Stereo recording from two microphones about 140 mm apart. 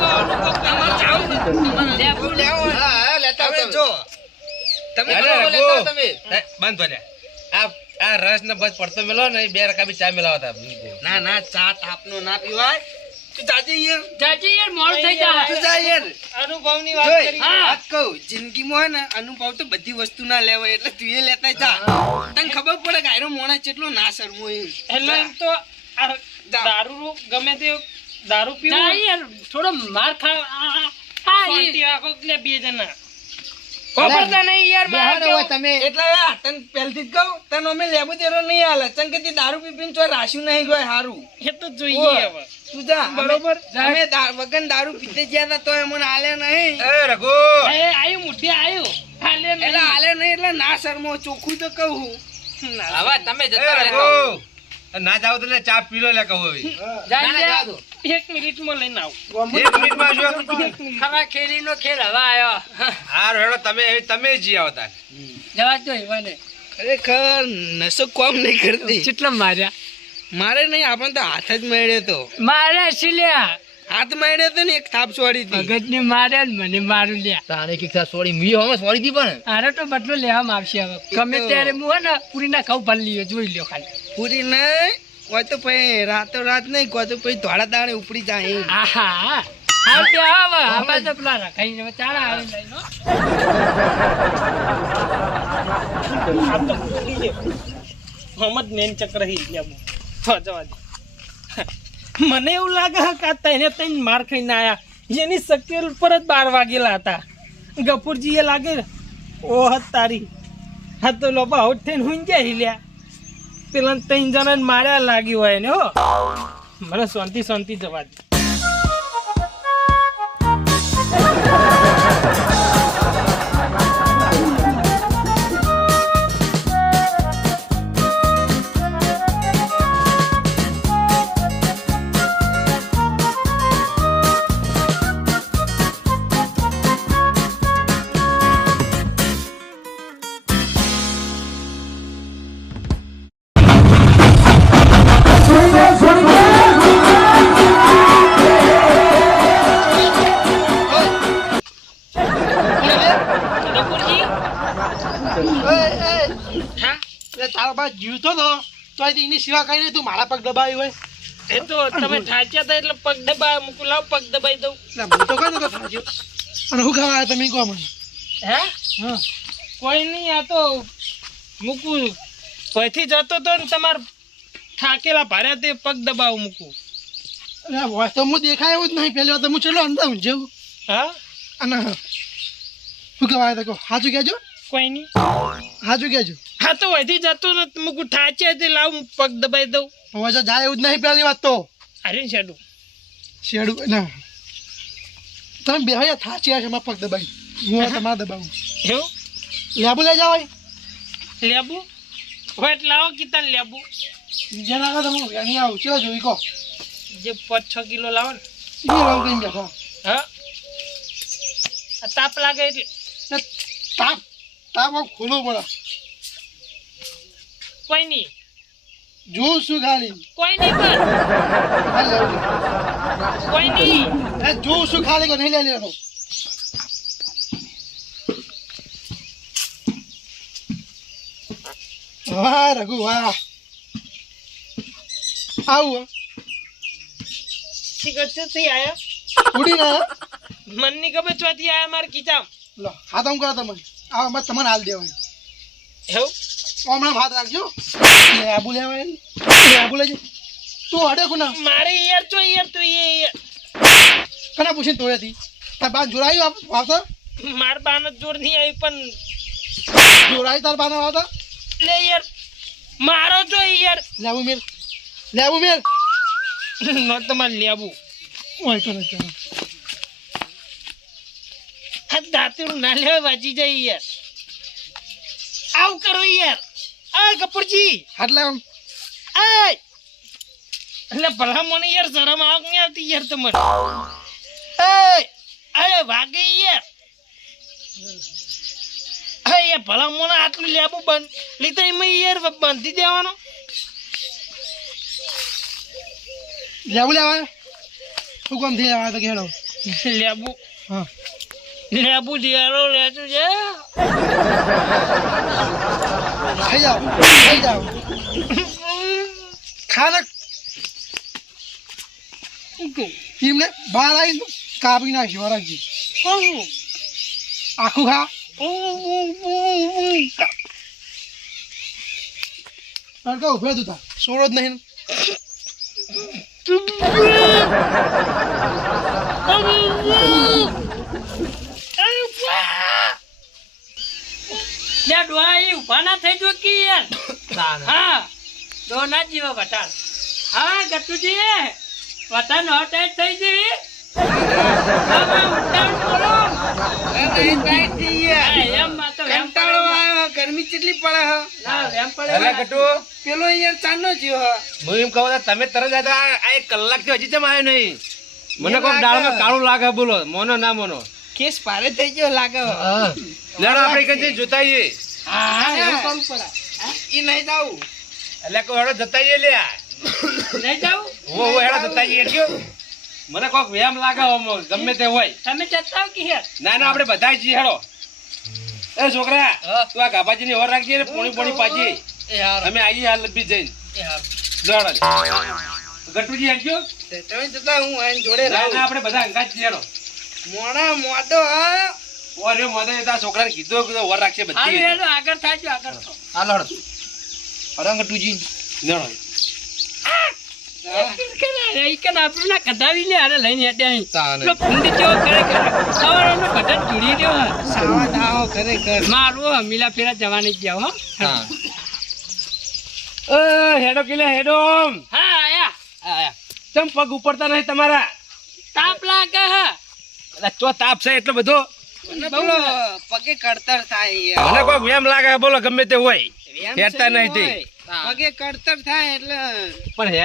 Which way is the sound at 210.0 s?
10° right (ahead or behind).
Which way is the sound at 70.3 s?
5° left (ahead or behind).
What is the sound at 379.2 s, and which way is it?
A man's voice, 10° right (ahead or behind).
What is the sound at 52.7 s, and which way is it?
Speech, 20° left (ahead or behind).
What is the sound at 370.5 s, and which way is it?
Speech, centre (ahead or behind).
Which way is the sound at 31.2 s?
5° right (ahead or behind).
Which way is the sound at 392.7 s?
10° right (ahead or behind).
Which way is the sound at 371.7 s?
Centre (ahead or behind).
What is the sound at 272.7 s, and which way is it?
Speech, 10° right (ahead or behind).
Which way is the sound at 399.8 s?
45° right (ahead or behind).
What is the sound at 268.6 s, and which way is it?
Speech, centre (ahead or behind).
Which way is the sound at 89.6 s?
Centre (ahead or behind).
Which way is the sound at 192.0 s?
20° right (ahead or behind).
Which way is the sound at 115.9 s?
Centre (ahead or behind).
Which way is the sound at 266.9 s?
15° right (ahead or behind).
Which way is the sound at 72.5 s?
20° right (ahead or behind).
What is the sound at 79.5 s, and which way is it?
Speech, 20° right (ahead or behind).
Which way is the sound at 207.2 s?
10° right (ahead or behind).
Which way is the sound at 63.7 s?
25° right (ahead or behind).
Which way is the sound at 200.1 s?
10° right (ahead or behind).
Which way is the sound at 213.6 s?
70° right (ahead or behind).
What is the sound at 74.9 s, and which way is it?
A man's voice, centre (ahead or behind).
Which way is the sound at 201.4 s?
15° right (ahead or behind).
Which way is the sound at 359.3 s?
10° right (ahead or behind).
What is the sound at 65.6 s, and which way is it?
Speech, centre (ahead or behind).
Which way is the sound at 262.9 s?
10° right (ahead or behind).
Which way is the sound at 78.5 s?
Centre (ahead or behind).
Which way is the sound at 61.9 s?
5° right (ahead or behind).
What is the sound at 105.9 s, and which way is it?
Speech, 15° right (ahead or behind).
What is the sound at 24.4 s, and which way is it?
A man's voice, 5° right (ahead or behind).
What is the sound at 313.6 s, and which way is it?
Speech, 10° right (ahead or behind).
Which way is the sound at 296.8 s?
5° right (ahead or behind).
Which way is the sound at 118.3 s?
Centre (ahead or behind).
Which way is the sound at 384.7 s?
10° right (ahead or behind).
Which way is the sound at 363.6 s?
20° right (ahead or behind).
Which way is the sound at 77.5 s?
15° left (ahead or behind).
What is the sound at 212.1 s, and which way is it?
Speech, 15° right (ahead or behind).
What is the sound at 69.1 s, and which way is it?
A man's voice, 20° right (ahead or behind).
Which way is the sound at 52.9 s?
5° right (ahead or behind).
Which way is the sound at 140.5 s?
Centre (ahead or behind).